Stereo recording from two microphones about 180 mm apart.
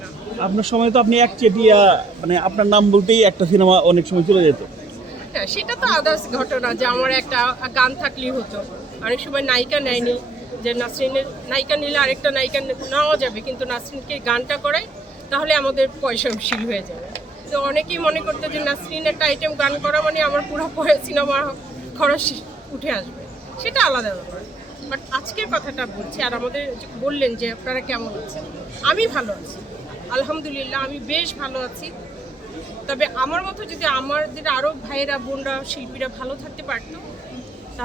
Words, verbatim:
আপনার সময় তো আপনি এক চেটিয়া মানে আপনার নাম বলতেই একটা সিনেমা অনেক সময় চলে যেত। হ্যাঁ সেটা তো আদার্স ঘটনা, যে আমার একটা গান থাকলেই হতো। অনেক সময় নায়িকা নেয়নি, যে নাসরিনের নায়িকা নিলে আরেকটা নায়িকা নেওয়া যাবে, কিন্তু নাসরিনকে গানটা করে তাহলে আমাদের পয়সা উশিল হয়ে যাবে। তো অনেকেই মনে করতো যে নাসরিন একটা আইটেম গান করা মানে আমার পুরো সিনেমা খরচ উঠে আসবে, সেটা আলাদা ব্যাপার। বাট আজকের কথাটা বলছি, আর আমাদের বললেন যে আপনারা কেমন আছেন, আমি ভালো আছি আলহামদুলিল্লাহ, আমি বেশ ভালো আছি। তবে আমার মতো যদি আমাদের আরও ভাইয়েরা বোনরা শিল্পীরা ভালো থাকতে পারতো,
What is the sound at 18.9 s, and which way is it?
Speech, 5° left (ahead or behind).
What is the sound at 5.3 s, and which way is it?
A woman's voice, 5° left (ahead or behind).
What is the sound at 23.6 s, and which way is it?
Speech, 5° left (ahead or behind).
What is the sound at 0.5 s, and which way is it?
A man's voice, 35° right (ahead or behind).